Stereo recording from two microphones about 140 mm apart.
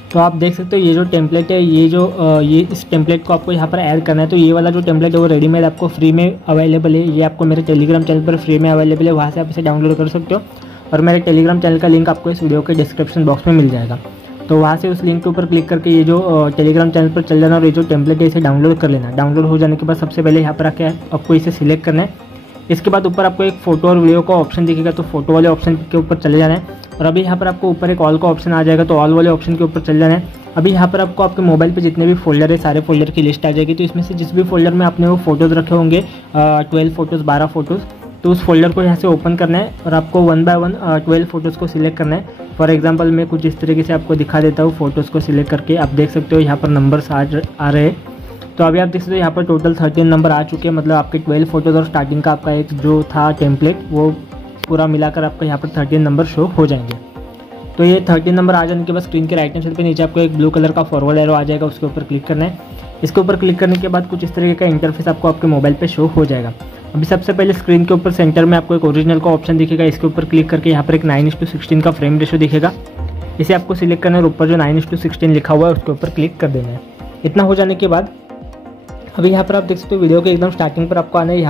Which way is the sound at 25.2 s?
15° left (ahead or behind).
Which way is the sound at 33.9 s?
25° left (ahead or behind).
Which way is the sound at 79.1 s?
30° left (ahead or behind).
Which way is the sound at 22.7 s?
10° left (ahead or behind).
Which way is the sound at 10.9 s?
25° left (ahead or behind).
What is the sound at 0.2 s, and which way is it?
Speech, 25° left (ahead or behind).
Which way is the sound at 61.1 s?
40° left (ahead or behind).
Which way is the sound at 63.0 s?
25° left (ahead or behind).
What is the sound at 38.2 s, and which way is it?
Speech, 5° left (ahead or behind).